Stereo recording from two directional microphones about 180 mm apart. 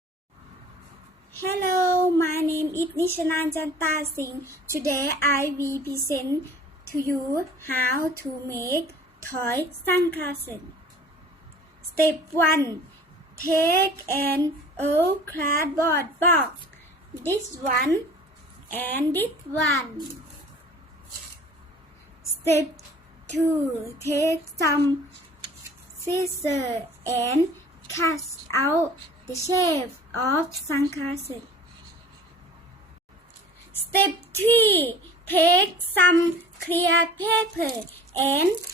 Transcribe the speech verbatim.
Hello, my name is Nishananjanta Singh. Today I will present to you how to make toy sandcastle. Step one. Take an old cardboard box. This one and this one. Step two. Take some scissors and cut out the shape of sandcastle. Step three. Take some clear paper and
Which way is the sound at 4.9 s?
15° left (ahead or behind).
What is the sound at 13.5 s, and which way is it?
A child's voice, 10° left (ahead or behind).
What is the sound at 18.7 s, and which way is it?
A child's voice, 10° left (ahead or behind).